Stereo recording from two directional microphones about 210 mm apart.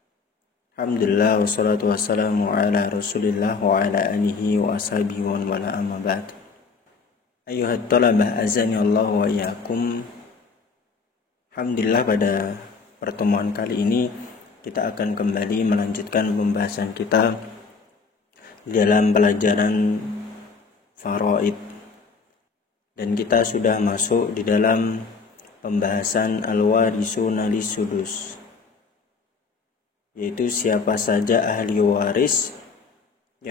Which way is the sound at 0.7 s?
45° left (ahead or behind).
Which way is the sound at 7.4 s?
45° left (ahead or behind).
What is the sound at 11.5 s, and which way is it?
Speech, 45° left (ahead or behind).